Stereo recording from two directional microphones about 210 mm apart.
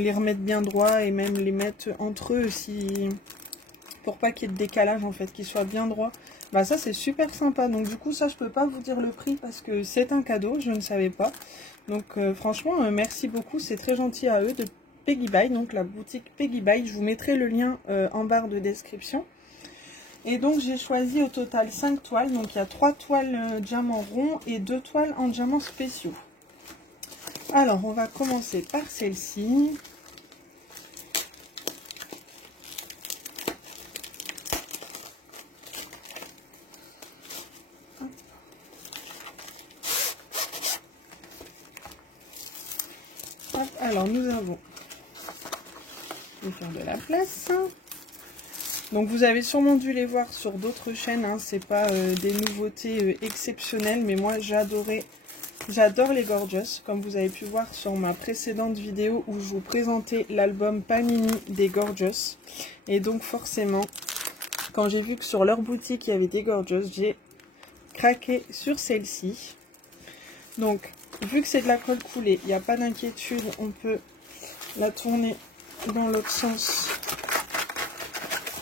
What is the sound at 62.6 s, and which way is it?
Speech, 35° left (ahead or behind).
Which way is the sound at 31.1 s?
25° left (ahead or behind).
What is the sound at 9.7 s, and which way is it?
Speech, 40° left (ahead or behind).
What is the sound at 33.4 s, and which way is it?
Crumpling, 30° left (ahead or behind).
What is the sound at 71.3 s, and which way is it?
Speech, 40° left (ahead or behind).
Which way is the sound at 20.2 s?
40° left (ahead or behind).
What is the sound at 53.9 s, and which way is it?
Speech, 40° left (ahead or behind).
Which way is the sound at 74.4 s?
40° left (ahead or behind).